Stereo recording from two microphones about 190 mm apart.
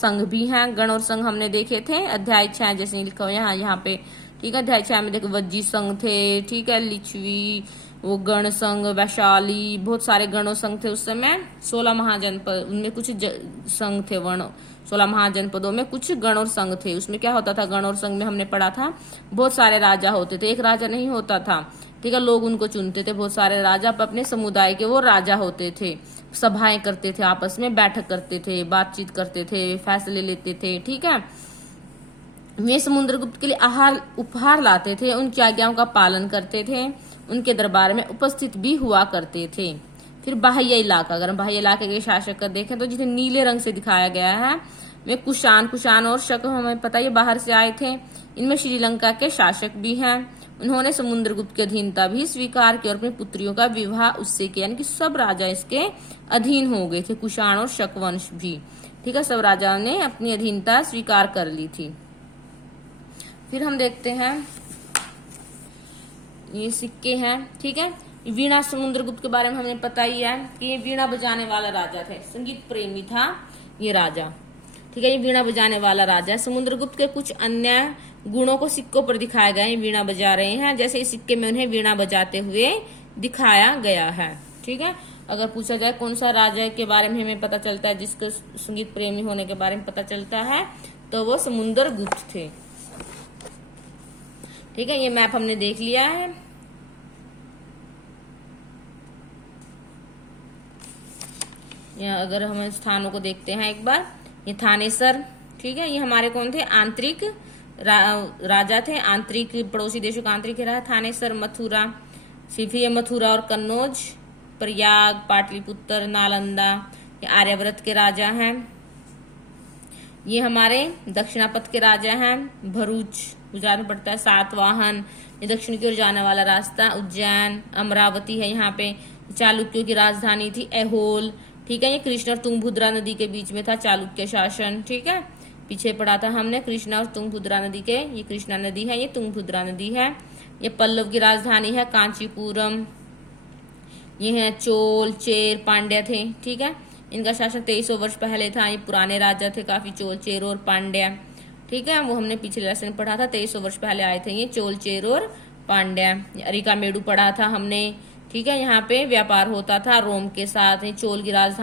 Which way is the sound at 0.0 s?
20° left (ahead or behind).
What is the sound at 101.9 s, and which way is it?
A woman's voice, 35° left (ahead or behind).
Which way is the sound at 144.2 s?
35° left (ahead or behind).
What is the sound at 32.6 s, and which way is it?
A woman's voice, 20° left (ahead or behind).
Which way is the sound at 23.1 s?
25° left (ahead or behind).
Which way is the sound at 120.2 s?
40° left (ahead or behind).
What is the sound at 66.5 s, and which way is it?
A woman's voice, 25° left (ahead or behind).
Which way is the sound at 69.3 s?
25° left (ahead or behind).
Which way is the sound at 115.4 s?
35° left (ahead or behind).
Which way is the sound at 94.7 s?
35° left (ahead or behind).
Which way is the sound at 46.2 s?
25° left (ahead or behind).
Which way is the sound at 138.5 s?
35° left (ahead or behind).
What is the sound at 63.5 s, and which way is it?
A woman's voice, 20° left (ahead or behind).